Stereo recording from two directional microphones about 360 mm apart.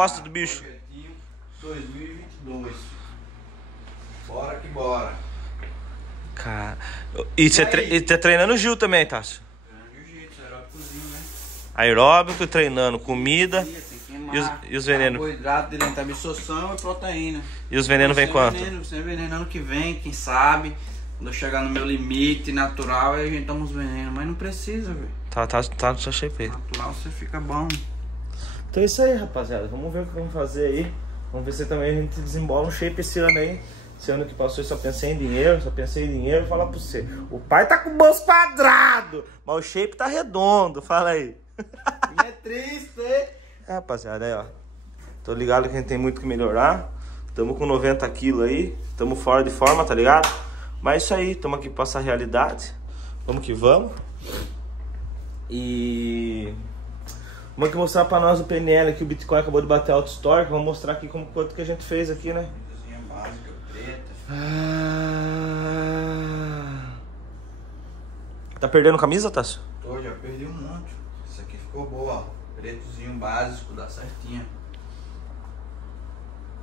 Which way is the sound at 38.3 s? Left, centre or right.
Centre.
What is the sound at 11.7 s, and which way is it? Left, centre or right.
Speech, centre.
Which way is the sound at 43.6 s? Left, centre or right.
Centre.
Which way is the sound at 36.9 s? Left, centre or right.
Centre.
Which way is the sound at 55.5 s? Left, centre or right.
Centre.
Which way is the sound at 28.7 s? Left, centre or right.
Centre.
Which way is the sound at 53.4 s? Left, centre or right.
Centre.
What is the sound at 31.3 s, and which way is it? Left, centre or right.
Speech, centre.